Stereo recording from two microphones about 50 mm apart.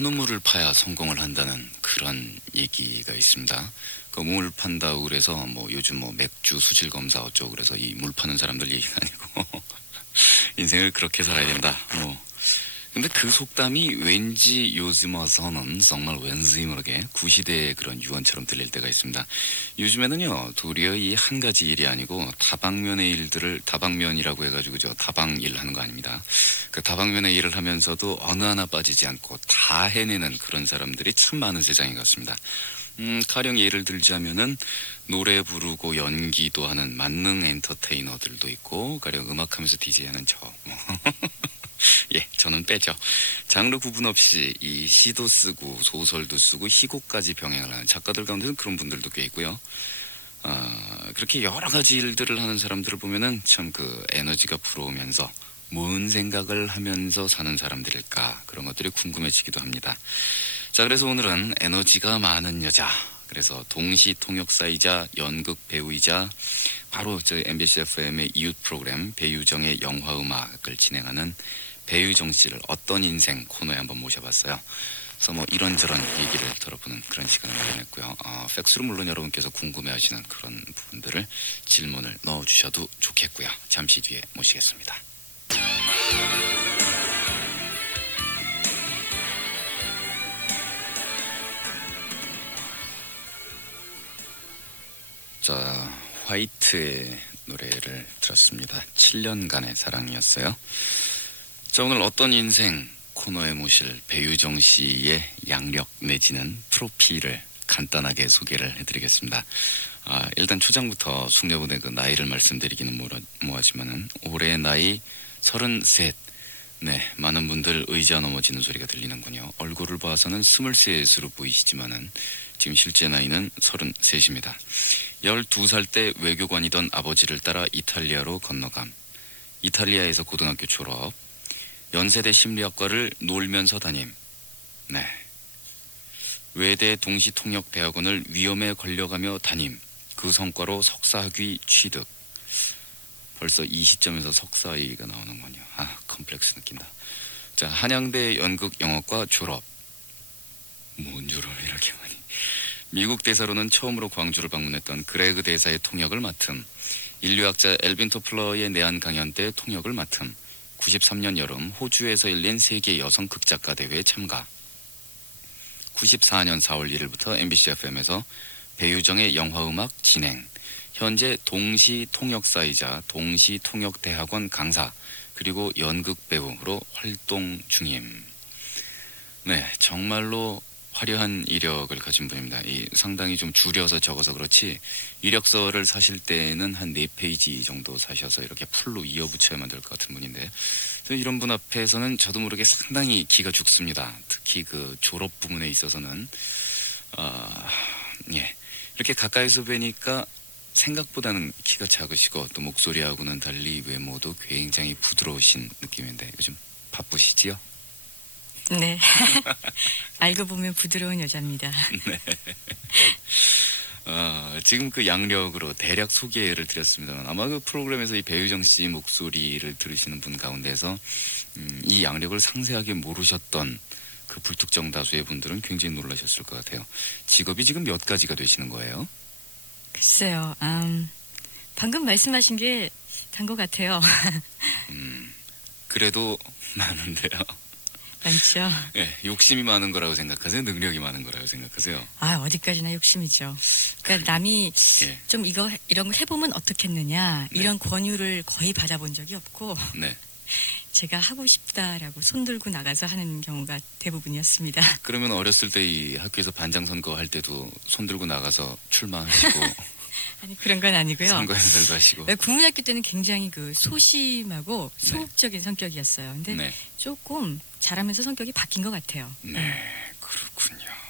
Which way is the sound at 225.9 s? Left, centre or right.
Left.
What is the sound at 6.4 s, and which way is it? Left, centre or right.
Speech, left.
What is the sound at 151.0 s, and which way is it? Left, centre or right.
Speech, left.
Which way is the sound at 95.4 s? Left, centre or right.
Left.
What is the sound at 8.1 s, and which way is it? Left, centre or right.
Speech, left.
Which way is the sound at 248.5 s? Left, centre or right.
Left.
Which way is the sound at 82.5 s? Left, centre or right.
Left.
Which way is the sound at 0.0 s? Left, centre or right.
Left.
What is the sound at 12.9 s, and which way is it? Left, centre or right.
Speech, left.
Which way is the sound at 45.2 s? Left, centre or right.
Left.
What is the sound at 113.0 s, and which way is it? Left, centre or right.
Speech, left.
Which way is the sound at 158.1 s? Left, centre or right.
Left.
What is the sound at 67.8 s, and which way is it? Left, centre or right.
Speech, left.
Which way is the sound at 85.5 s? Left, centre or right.
Left.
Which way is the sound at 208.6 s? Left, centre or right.
Left.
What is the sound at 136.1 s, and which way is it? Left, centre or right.
Speech, left.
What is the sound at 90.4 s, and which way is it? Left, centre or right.
Music, left.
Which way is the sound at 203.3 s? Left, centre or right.
Left.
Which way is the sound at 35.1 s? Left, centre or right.
Left.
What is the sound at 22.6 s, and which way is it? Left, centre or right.
Speech, left.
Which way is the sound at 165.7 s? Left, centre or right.
Left.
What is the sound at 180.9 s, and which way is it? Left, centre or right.
Speech, left.